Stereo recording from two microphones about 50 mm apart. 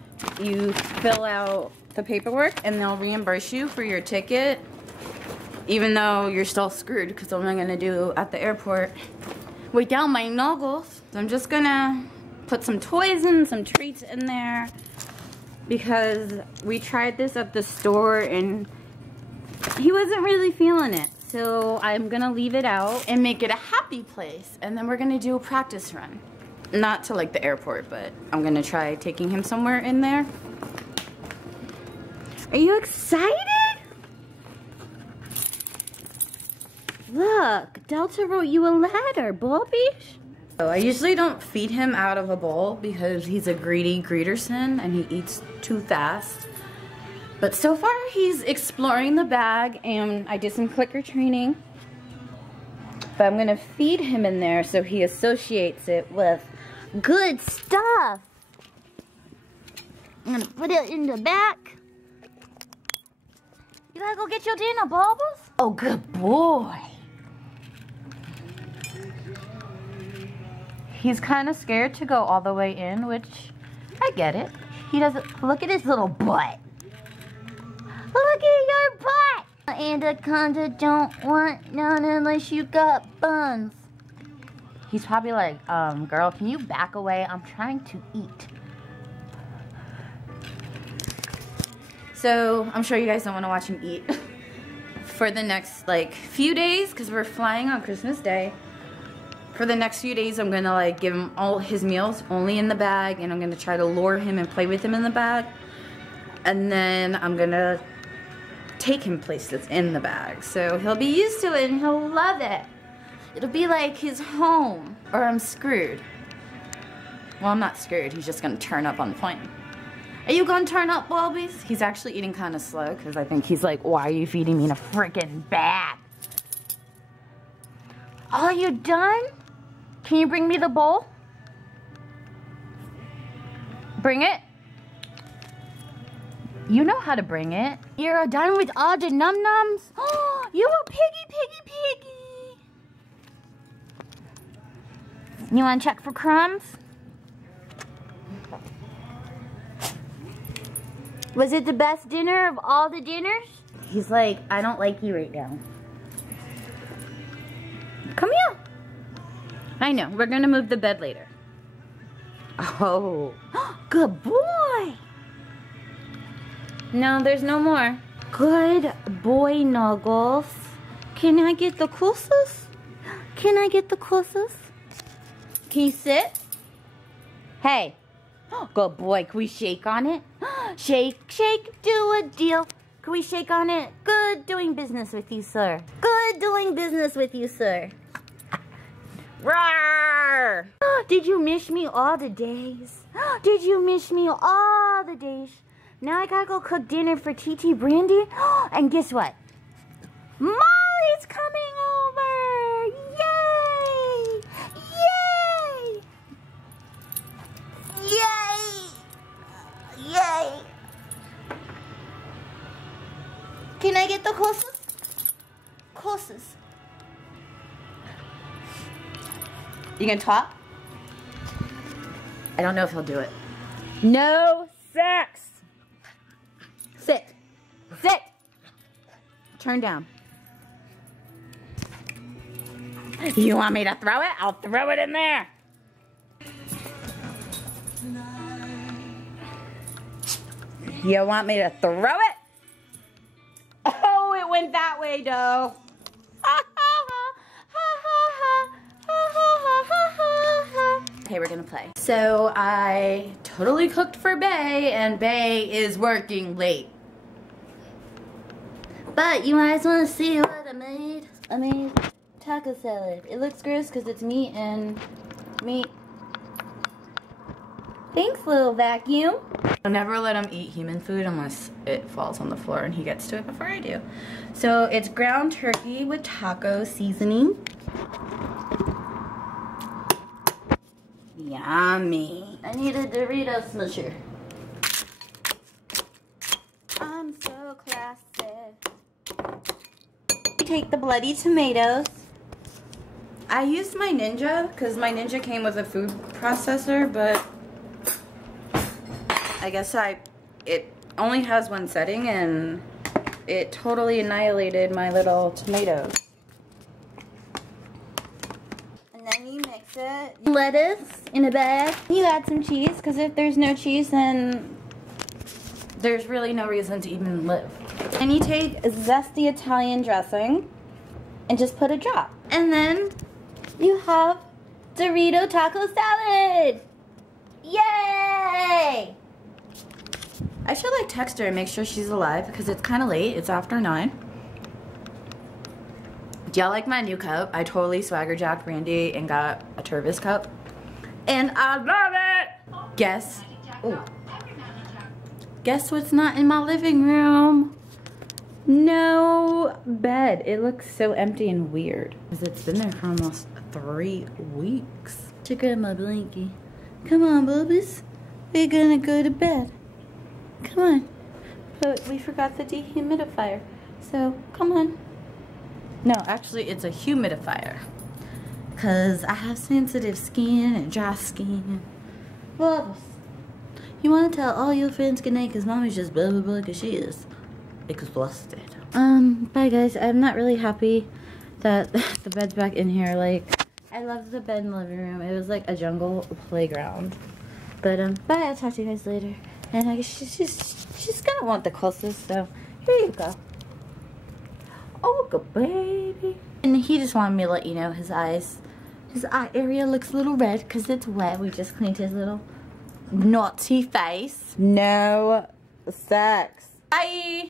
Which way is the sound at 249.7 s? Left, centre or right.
Left.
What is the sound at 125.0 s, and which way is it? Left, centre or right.
Speech, left.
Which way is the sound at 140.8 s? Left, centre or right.
Centre.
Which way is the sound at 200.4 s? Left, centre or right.
Left.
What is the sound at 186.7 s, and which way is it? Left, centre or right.
A woman's voice, left.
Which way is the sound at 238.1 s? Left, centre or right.
Left.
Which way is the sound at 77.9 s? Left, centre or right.
Centre.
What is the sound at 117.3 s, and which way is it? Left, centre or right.
A woman's voice, centre.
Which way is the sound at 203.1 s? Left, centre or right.
Left.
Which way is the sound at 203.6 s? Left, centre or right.
Left.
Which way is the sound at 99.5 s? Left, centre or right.
Centre.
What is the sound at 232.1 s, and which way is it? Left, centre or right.
Music, right.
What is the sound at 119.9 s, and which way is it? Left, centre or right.
A woman's voice, centre.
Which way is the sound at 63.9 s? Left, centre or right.
Left.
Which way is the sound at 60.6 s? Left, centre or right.
Centre.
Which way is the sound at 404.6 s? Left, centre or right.
Left.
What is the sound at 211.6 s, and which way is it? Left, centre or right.
Music, centre.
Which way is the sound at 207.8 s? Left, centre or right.
Left.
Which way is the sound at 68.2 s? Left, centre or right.
Centre.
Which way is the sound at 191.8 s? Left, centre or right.
Left.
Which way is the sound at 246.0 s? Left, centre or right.
Left.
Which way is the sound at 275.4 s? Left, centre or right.
Right.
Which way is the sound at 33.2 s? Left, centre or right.
Centre.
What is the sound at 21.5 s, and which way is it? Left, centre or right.
Speech, left.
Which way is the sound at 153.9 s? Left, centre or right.
Left.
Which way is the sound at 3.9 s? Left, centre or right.
Centre.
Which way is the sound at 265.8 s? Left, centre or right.
Centre.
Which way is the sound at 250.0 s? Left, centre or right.
Centre.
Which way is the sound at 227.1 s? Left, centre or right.
Left.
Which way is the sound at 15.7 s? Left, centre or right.
Left.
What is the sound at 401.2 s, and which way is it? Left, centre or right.
A woman's voice, right.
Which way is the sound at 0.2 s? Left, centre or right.
Right.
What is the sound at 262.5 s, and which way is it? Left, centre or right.
A woman's voice, centre.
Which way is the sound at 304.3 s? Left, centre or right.
Right.